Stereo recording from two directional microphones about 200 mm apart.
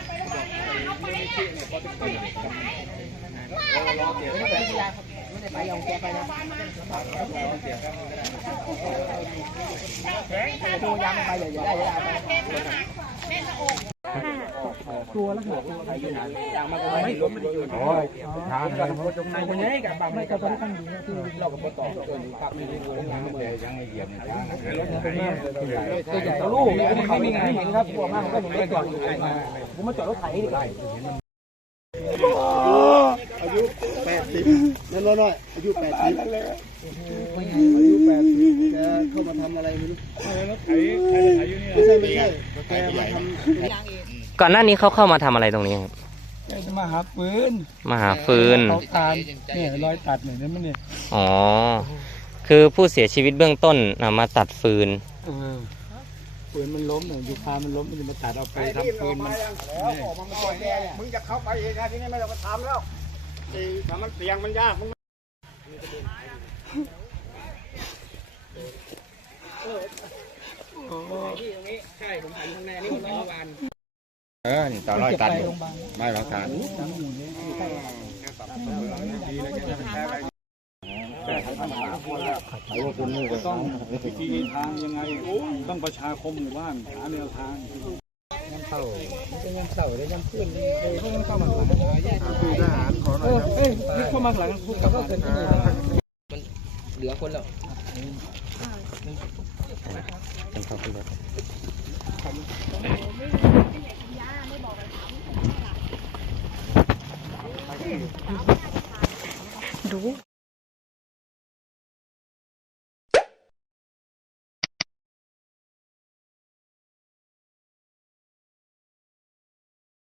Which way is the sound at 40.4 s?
55° left (ahead or behind).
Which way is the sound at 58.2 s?
40° left (ahead or behind).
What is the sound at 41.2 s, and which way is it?
Dog, 40° left (ahead or behind).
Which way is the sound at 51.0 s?
20° left (ahead or behind).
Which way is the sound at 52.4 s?
5° left (ahead or behind).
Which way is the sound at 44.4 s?
15° left (ahead or behind).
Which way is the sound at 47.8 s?
10° left (ahead or behind).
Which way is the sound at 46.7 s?
30° left (ahead or behind).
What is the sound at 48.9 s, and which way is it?
Speech, 40° left (ahead or behind).